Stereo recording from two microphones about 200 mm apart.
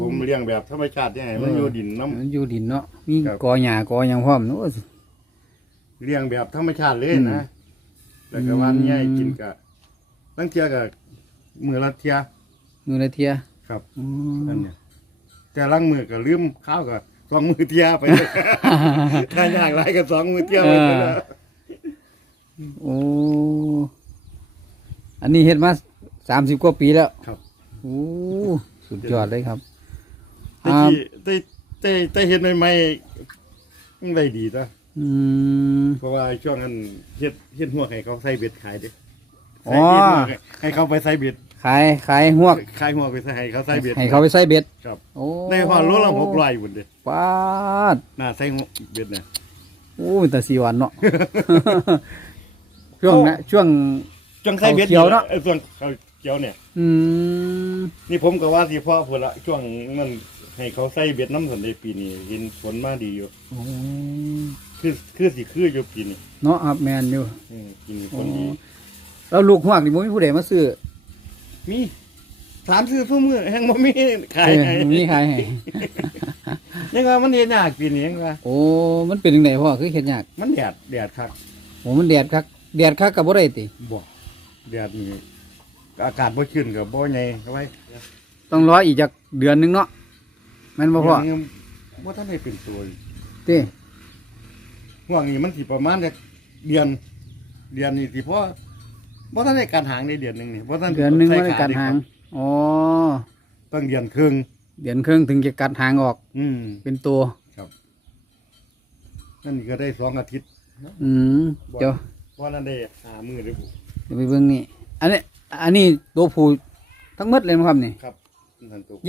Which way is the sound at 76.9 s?
55° left (ahead or behind).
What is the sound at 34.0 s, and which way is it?
Speech, 55° left (ahead or behind).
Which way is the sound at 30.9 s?
55° left (ahead or behind).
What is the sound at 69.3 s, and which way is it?
Speech, 15° right (ahead or behind).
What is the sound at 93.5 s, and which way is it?
A man's voice, 15° left (ahead or behind).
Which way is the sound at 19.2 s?
55° left (ahead or behind).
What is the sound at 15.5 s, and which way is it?
Speech, 60° left (ahead or behind).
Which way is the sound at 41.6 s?
10° right (ahead or behind).